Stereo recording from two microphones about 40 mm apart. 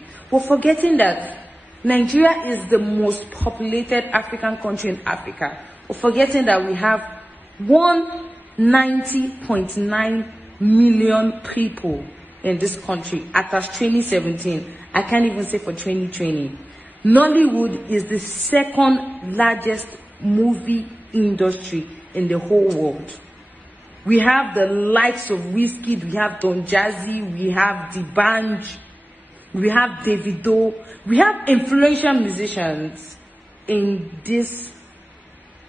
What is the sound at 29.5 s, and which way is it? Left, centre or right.
A woman's voice, left.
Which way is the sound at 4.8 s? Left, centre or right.
Left.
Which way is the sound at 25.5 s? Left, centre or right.
Left.